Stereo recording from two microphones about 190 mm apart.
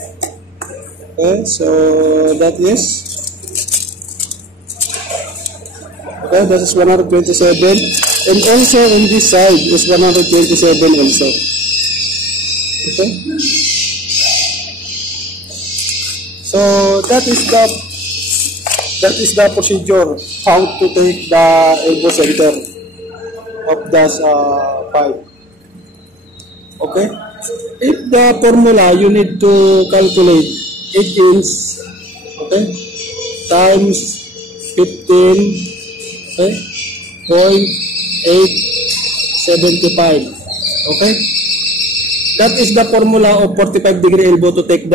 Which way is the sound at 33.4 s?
35° right (ahead or behind).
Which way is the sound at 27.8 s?
40° right (ahead or behind).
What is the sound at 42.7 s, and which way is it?
A man's voice, 40° right (ahead or behind).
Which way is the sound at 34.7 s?
35° right (ahead or behind).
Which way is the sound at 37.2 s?
35° right (ahead or behind).